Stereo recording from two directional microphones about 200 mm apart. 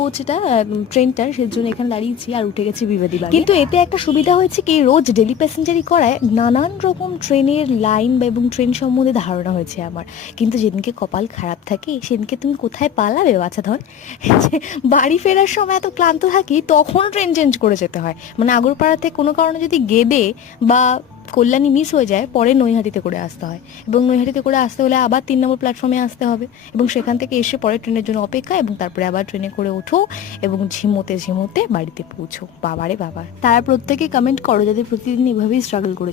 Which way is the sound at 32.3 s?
55° left (ahead or behind).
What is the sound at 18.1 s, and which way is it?
A woman's voice, 40° left (ahead or behind).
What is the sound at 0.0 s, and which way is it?
A woman's voice, 30° left (ahead or behind).